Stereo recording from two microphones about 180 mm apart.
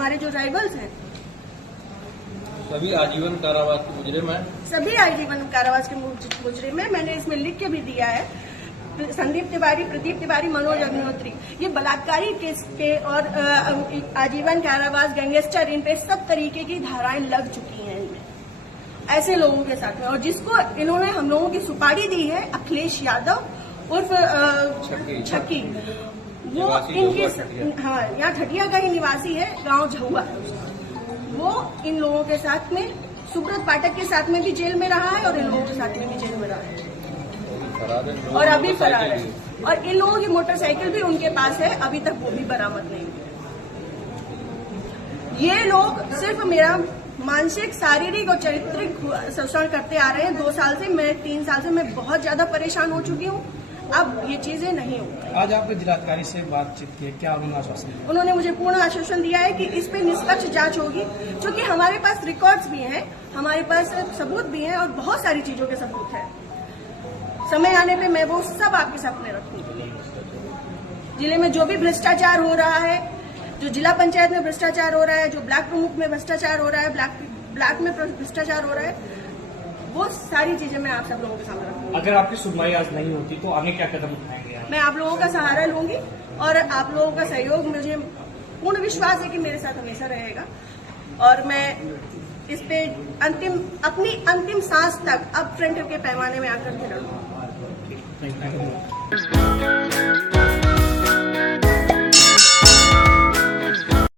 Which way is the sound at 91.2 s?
5° left (ahead or behind).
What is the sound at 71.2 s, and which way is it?
A man's voice, 5° left (ahead or behind).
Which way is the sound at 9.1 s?
5° left (ahead or behind).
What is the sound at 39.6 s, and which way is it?
A woman's voice, 10° left (ahead or behind).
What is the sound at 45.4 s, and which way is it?
A woman's voice, 10° left (ahead or behind).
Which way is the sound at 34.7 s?
10° left (ahead or behind).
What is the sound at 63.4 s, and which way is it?
A woman's voice, 5° left (ahead or behind).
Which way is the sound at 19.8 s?
10° left (ahead or behind).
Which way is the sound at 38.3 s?
10° left (ahead or behind).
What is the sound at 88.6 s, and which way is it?
A woman's voice, 5° left (ahead or behind).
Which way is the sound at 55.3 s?
60° left (ahead or behind).